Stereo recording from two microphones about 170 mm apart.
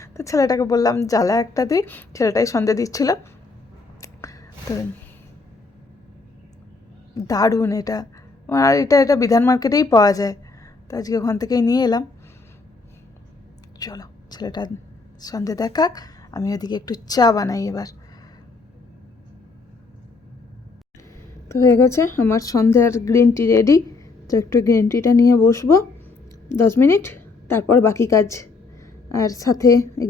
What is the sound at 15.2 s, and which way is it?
A woman's voice, 20° left (ahead or behind).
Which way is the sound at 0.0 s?
15° left (ahead or behind).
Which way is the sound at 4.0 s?
20° left (ahead or behind).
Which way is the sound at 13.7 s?
20° left (ahead or behind).